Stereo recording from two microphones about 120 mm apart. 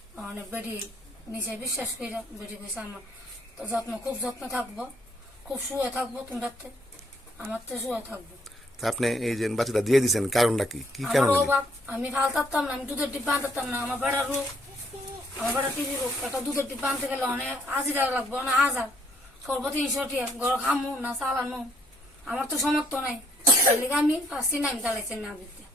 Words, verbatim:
মানে বেডি নিজে বিশ্বাস করে বেডি কইছে আমার তো যত্ন খুব যত্ন থাকবো, খুব শুয়ে থাকবো, তোমরাতে আমার তো শুয়ে থাকবো। আপনি এই যে বাচ্চাটা দিয়ে দিয়েছেন কারণটা কি? কি কারণ? আমি ভাল থাকতাম না, আমি দুধের ডিব্বা আনতাম না। আমার বেড়ার রোগ, আমার বেড়া টিভি রোগ। একটা দুধের ডিব্বা আনতে গেলে অনেক হাজিরা লাগবো, অনেক হাজার সর্ব তিনশো টিয়া ঘর খামু না চালানো। আমার তো সমর্থ নাই, আমি পাচ্ছি না, আমি দাঁড়াইছি না।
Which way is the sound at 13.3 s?
15° right (ahead or behind).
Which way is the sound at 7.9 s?
15° right (ahead or behind).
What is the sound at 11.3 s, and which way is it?
Speech, 15° right (ahead or behind).